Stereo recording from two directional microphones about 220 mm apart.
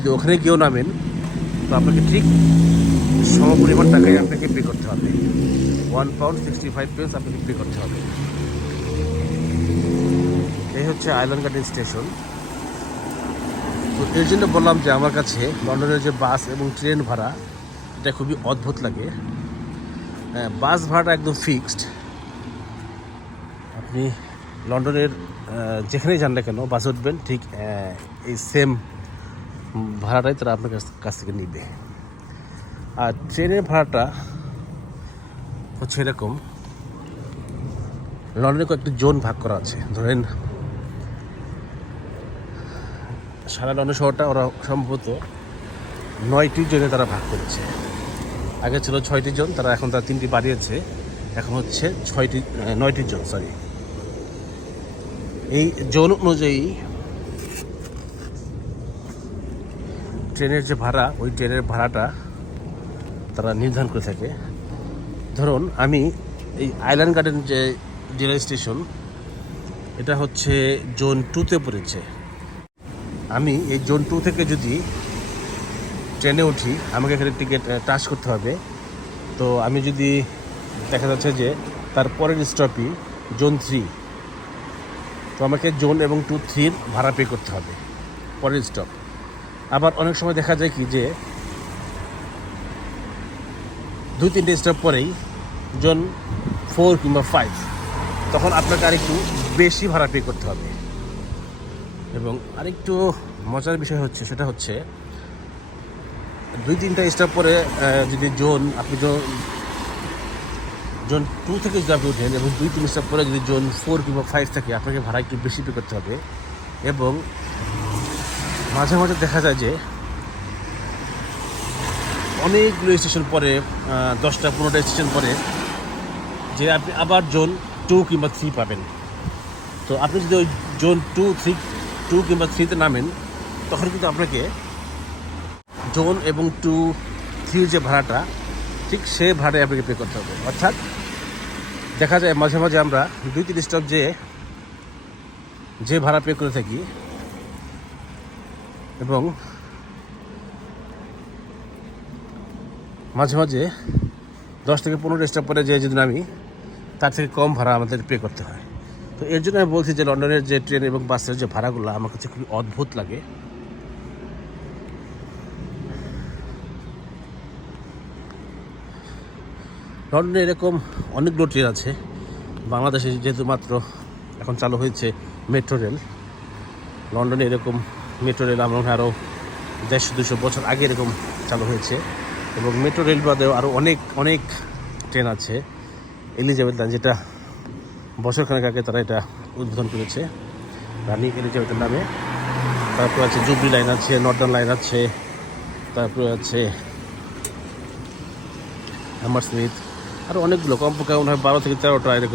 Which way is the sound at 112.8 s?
20° right (ahead or behind).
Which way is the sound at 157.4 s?
15° right (ahead or behind).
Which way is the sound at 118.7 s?
15° right (ahead or behind).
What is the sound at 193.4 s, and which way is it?
Speech, 20° right (ahead or behind).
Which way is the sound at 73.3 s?
15° right (ahead or behind).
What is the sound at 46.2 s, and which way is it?
Speech, 15° right (ahead or behind).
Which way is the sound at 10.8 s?
10° right (ahead or behind).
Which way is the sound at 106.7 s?
15° right (ahead or behind).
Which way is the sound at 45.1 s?
30° right (ahead or behind).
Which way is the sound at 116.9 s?
15° right (ahead or behind).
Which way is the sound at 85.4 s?
20° right (ahead or behind).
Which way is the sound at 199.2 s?
20° right (ahead or behind).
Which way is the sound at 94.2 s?
20° right (ahead or behind).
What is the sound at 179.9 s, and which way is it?
Speech, 25° right (ahead or behind).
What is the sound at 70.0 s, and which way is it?
Speech, 25° right (ahead or behind).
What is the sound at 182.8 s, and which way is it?
Speech, 5° right (ahead or behind).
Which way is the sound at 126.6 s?
25° right (ahead or behind).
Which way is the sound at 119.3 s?
20° right (ahead or behind).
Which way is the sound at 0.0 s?
20° right (ahead or behind).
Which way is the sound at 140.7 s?
Centre (ahead or behind).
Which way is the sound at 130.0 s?
25° right (ahead or behind).